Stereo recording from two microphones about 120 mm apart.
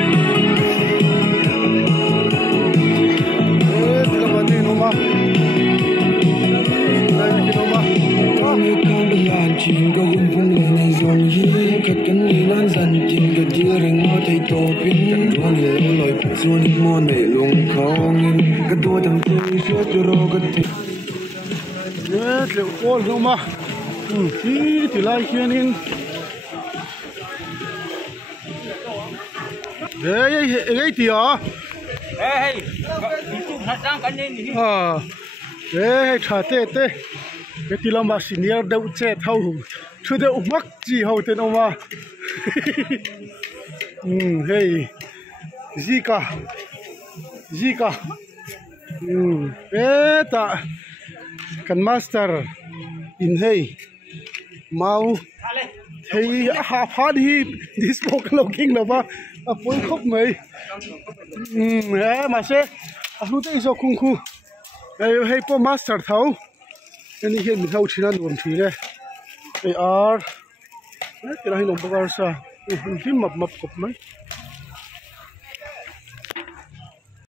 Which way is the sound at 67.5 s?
30° right (ahead or behind).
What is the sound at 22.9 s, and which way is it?
Speech, 45° right (ahead or behind).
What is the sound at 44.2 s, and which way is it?
A man's voice, 5° right (ahead or behind).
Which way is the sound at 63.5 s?
35° right (ahead or behind).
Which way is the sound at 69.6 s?
10° right (ahead or behind).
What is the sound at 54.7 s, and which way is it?
A man's voice, 20° right (ahead or behind).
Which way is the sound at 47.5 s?
15° right (ahead or behind).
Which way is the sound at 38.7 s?
5° right (ahead or behind).